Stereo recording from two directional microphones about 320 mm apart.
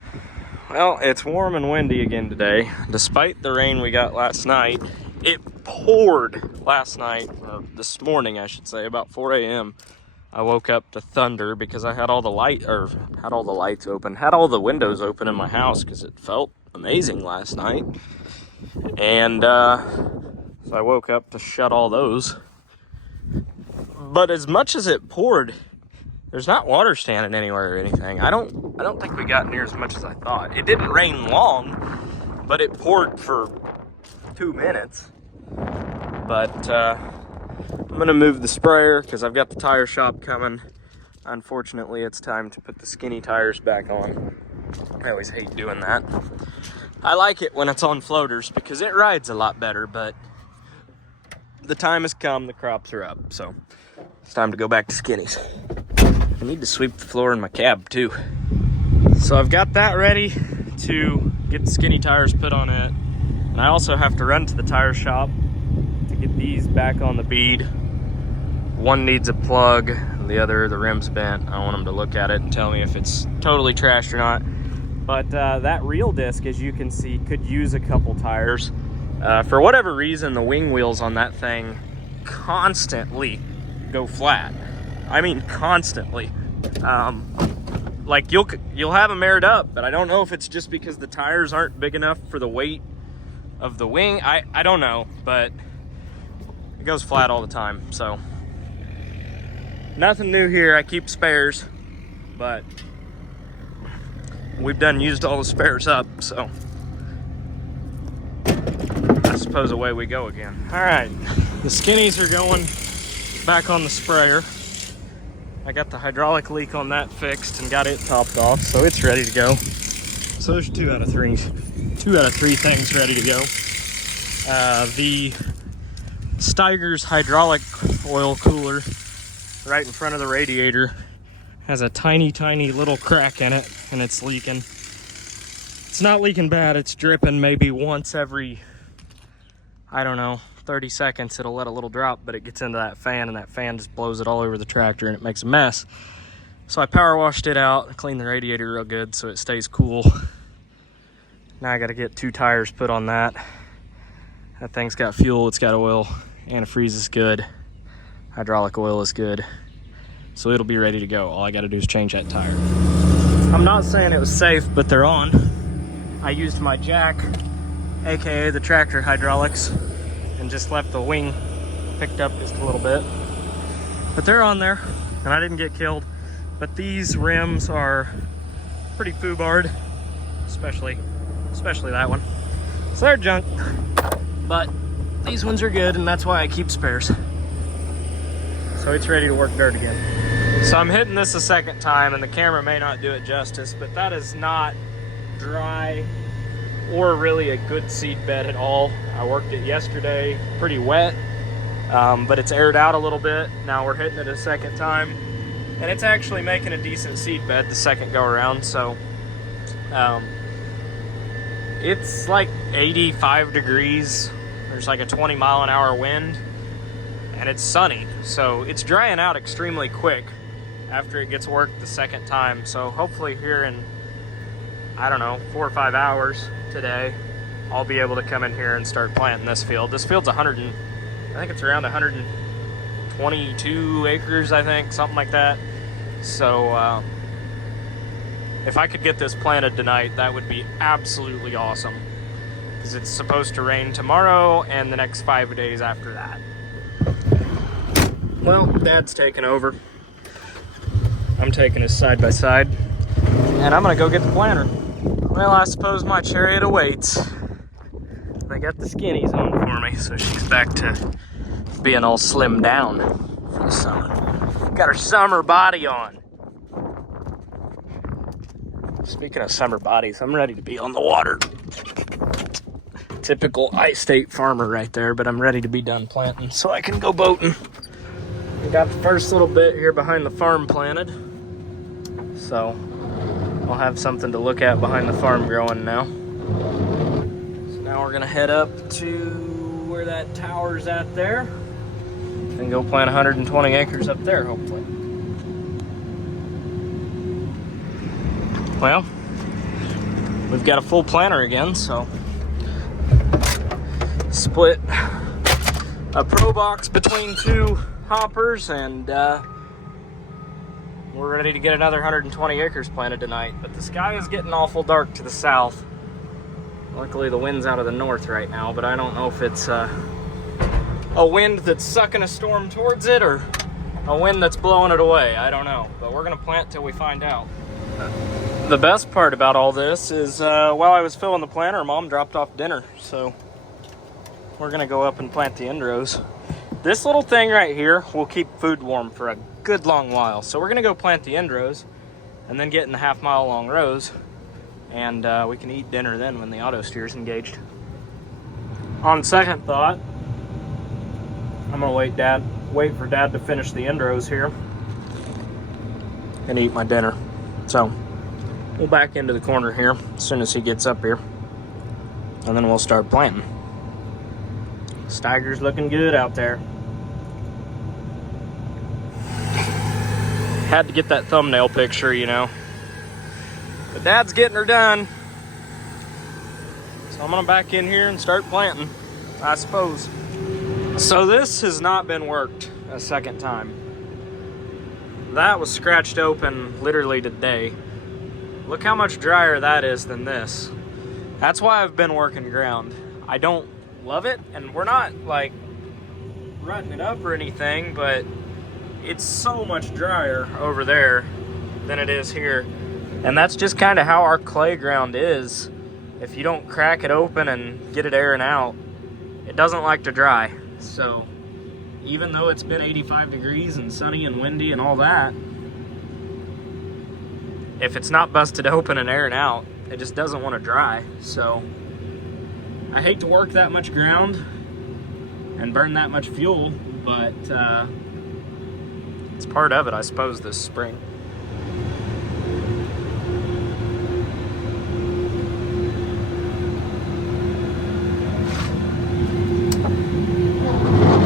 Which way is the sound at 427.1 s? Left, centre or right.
Centre.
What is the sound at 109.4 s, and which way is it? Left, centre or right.
Speech, centre.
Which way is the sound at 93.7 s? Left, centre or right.
Left.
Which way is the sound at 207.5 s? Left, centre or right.
Left.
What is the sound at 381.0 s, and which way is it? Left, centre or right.
Speech, centre.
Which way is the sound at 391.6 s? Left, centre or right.
Left.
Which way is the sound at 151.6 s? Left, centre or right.
Centre.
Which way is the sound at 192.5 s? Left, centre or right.
Left.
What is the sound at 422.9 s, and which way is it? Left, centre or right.
Speech, centre.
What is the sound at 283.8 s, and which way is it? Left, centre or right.
Speech, centre.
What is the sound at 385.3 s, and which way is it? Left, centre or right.
Speech, centre.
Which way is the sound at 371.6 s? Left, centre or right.
Centre.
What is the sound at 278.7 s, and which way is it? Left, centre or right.
Speech, centre.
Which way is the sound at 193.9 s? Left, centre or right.
Centre.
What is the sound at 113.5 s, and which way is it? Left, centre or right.
Speech, centre.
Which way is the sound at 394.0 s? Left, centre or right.
Centre.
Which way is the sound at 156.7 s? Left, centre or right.
Left.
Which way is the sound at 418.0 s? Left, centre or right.
Centre.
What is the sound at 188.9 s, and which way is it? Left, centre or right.
Speech, centre.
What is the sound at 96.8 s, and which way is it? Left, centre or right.
Speech, centre.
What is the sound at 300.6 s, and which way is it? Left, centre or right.
Speech, centre.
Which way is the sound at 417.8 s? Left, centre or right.
Centre.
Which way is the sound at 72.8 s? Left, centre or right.
Left.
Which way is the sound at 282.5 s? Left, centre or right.
Centre.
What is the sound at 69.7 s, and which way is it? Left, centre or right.
Speech, centre.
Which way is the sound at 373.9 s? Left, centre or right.
Centre.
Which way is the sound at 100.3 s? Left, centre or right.
Centre.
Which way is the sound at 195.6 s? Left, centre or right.
Centre.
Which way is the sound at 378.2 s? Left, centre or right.
Centre.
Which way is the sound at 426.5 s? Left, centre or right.
Right.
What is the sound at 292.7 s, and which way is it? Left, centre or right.
Speech, centre.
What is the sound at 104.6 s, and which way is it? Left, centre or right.
Speech, centre.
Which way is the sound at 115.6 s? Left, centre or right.
Centre.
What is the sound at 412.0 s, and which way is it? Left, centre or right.
Speech, centre.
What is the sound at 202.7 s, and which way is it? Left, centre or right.
Speech, centre.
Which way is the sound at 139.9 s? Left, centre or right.
Centre.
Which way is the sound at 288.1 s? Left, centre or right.
Centre.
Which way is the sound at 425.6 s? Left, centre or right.
Centre.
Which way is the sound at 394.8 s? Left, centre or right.
Centre.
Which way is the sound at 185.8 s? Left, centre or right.
Centre.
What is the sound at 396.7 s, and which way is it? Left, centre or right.
Speech, centre.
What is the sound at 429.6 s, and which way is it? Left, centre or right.
Speech, centre.